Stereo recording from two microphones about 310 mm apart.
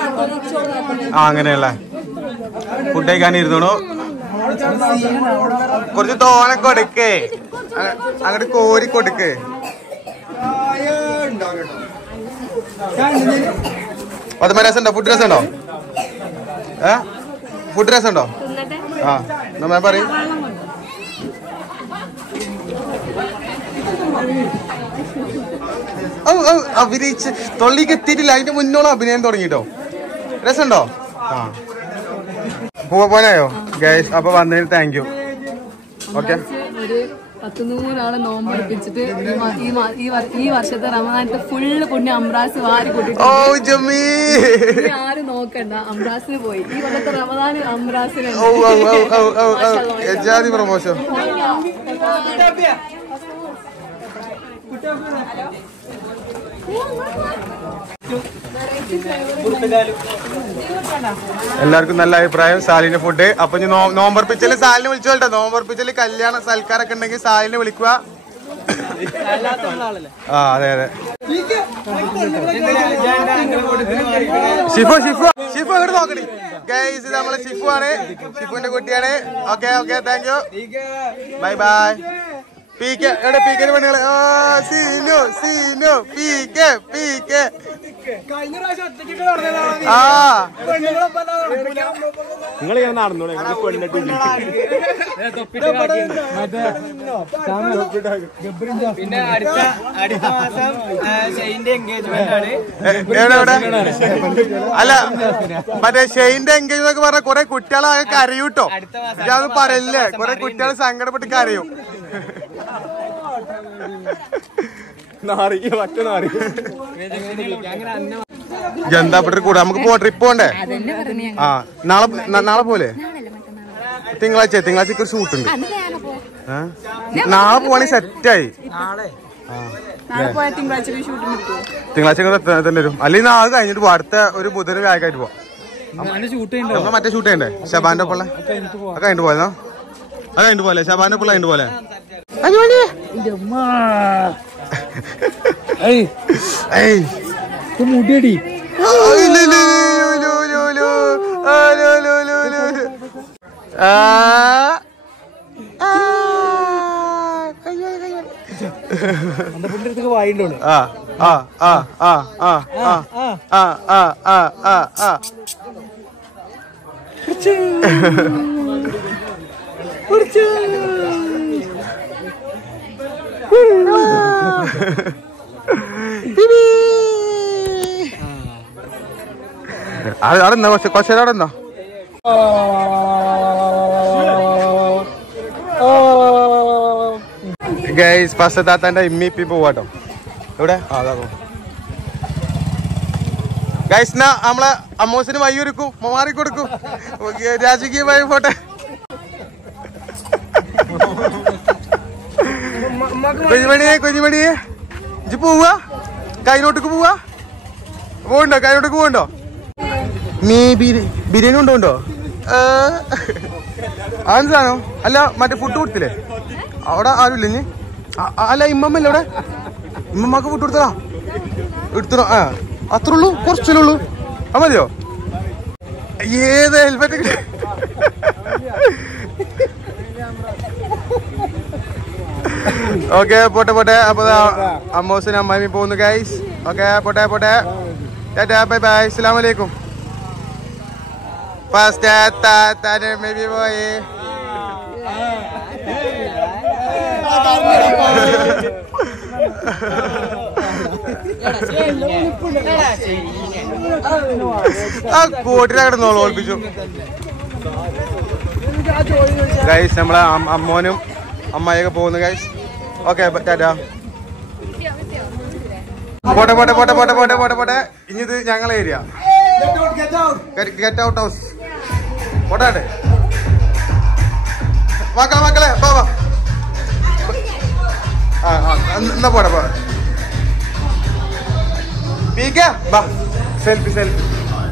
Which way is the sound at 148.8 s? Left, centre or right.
Centre.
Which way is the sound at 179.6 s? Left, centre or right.
Centre.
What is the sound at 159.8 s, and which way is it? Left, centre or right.
Speech, left.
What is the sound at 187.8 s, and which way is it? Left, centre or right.
A man's voice, centre.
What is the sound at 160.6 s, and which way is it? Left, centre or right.
A man's voice, centre.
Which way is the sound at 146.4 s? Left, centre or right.
Centre.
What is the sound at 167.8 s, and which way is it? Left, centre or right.
A man's voice, centre.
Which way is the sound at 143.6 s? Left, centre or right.
Centre.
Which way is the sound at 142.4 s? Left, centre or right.
Centre.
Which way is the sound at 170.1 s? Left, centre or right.
Left.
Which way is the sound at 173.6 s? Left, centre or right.
Centre.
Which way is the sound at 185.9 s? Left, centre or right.
Centre.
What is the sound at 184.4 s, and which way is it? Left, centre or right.
Music, centre.